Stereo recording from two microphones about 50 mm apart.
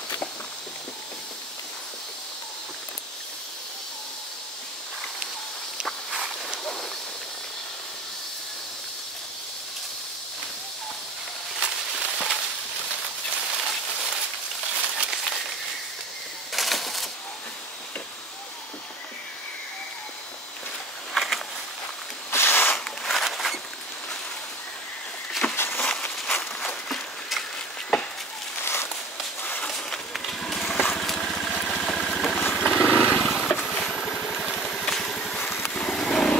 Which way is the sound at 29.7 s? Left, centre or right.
Centre.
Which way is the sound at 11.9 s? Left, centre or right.
Centre.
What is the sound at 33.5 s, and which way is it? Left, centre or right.
Vehicle, centre.